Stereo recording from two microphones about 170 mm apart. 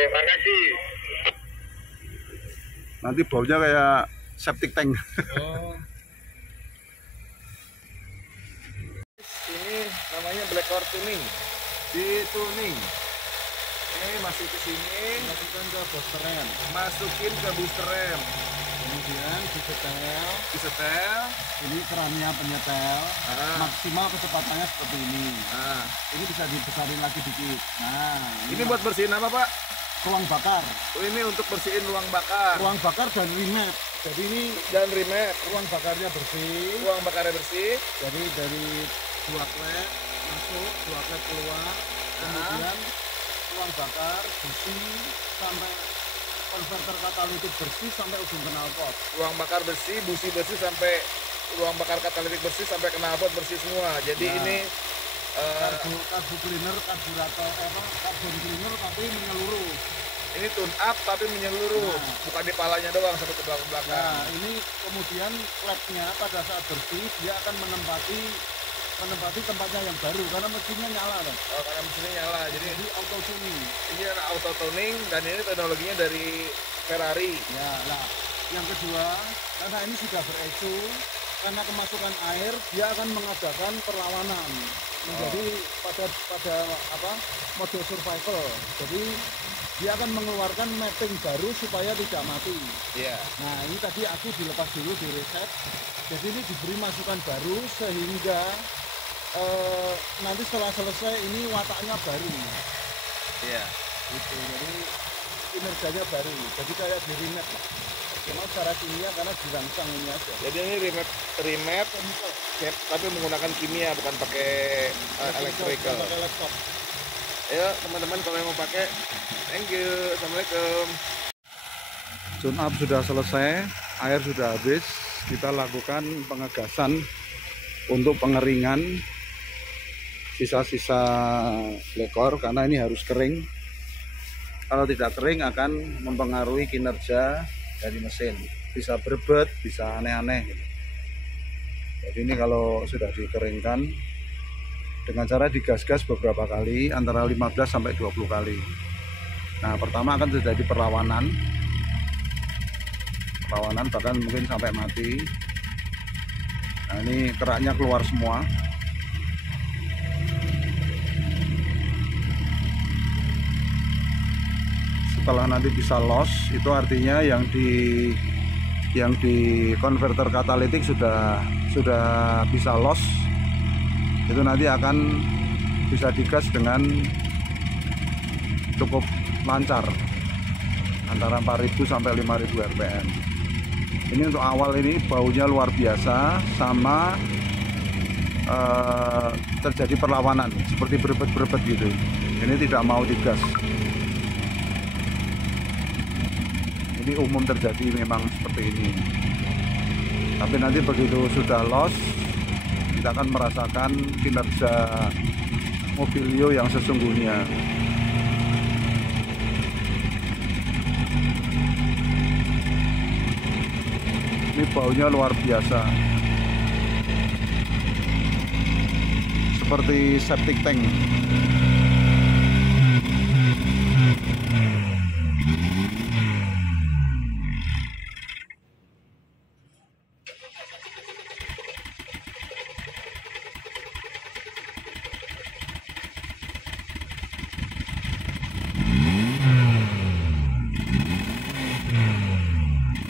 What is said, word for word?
Terima kasih. Nanti baunya kayak septic tank. Oh. Ini namanya black core tuning. Di tuning. Ini masuk ke sini, masukkan ke booster rem. Masukin ke booster rem. Kemudian disetel, disetel. Ini kerannya penyetel. Ah. Maksimal kecepatannya seperti ini. Ah. Ini bisa dibesarin lagi dikit. Nah, ini, ini buat bersihin apa, Pak? Ruang bakar. Oh, ini untuk bersihin ruang bakar. Ruang bakar dan remap. Jadi ini dan remap. Ruang bakarnya bersih. Ruang bakarnya bersih. Jadi dari dua klep masuk, dua klep keluar. Kemudian ah. ruang bakar bersih sampai konverter katalitik bersih sampai ujung knalpot. Ruang bakar bersih, busi bersih sampai ruang bakar katalitik bersih sampai knalpot bersih semua. Jadi nah, ini uh, karbu, karbu cleaner, karburator, apa, karbon cleaner tapi menyeluruh. Ini tune up tapi menyeluruh, nah, bukan di palanya doang sampai ke belakang. Nah, ini kemudian klepnya pada saat bersih dia akan menempati menempati tempatnya yang baru karena mesinnya nyala kan? Oh, karena mesinnya nyala, jadi, jadi auto tuning. Ini adalah auto tuning dan ini teknologinya dari Ferrari. Ya, nah yang kedua karena ini sudah ber-E C U, karena kemasukan air dia akan mengadakan perlawanan menjadi oh. pada pada apa mode survival. Jadi dia akan mengeluarkan mapping baru supaya tidak mati. Iya. Yeah. Nah ini tadi aku dilepas dulu di reset. Jadi ini diberi masukan baru sehingga Uh, nanti setelah selesai ini wataknya baru. Iya. Gitu. Jadi kinerjanya baru. Jadi kayak di remap. Cuma secara kimia karena dirangsang ini aja. Jadi ini remap, remap, tapi menggunakan kimia bukan pakai uh, electrical. Pakai laptop. Ayo teman-teman kalau yang mau pakai, thank you. Assalamualaikum. Tune up sudah selesai, air sudah habis. Kita lakukan pengegasan untuk pengeringan sisa-sisa black core karena ini harus kering. Kalau tidak kering akan mempengaruhi kinerja dari mesin, bisa berbet, bisa aneh-aneh gitu. Jadi ini kalau sudah dikeringkan dengan cara digas-gas beberapa kali antara lima belas sampai dua puluh kali. Nah pertama akan terjadi perlawanan perlawanan bahkan mungkin sampai mati. Nah ini keraknya keluar semua. Setelah nanti bisa loss, itu artinya yang di yang di konverter katalitik sudah sudah bisa loss. Itu nanti akan bisa digas dengan cukup lancar antara empat ribu sampai lima ribu R P M. Ini untuk awal ini baunya luar biasa sama uh, terjadi perlawanan seperti berebet-berebet gitu. Ini tidak mau digas. Ini umum terjadi memang seperti ini. Tapi nanti begitu sudah loss, kita akan merasakan kinerja Mobilio yang sesungguhnya. Ini baunya luar biasa, seperti septic tank.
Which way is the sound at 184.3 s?
20° left (ahead or behind).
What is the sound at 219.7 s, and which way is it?
Speech, 30° left (ahead or behind).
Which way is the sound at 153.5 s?
15° left (ahead or behind).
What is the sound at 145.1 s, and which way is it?
Speech, 20° left (ahead or behind).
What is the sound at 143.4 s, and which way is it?
Speech, 20° left (ahead or behind).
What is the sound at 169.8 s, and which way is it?
Speech, 20° left (ahead or behind).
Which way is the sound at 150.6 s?
15° left (ahead or behind).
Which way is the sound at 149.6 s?
15° left (ahead or behind).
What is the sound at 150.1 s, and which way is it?
Speech, 30° left (ahead or behind).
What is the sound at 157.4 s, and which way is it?
Speech, 20° left (ahead or behind).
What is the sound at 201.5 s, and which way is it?
Speech, 15° left (ahead or behind).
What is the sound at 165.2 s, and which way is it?
Speech, 20° left (ahead or behind).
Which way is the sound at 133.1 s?
5° right (ahead or behind).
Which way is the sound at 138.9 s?
15° left (ahead or behind).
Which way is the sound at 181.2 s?
20° left (ahead or behind).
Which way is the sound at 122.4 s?
5° right (ahead or behind).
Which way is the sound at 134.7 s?
Centre (ahead or behind).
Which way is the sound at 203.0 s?
15° left (ahead or behind).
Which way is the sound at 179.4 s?
15° left (ahead or behind).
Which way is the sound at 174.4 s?
15° left (ahead or behind).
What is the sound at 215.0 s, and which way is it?
Speech, 20° left (ahead or behind).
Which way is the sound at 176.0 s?
20° left (ahead or behind).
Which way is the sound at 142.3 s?
5° left (ahead or behind).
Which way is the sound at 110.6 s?
Centre (ahead or behind).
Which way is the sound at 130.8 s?
5° right (ahead or behind).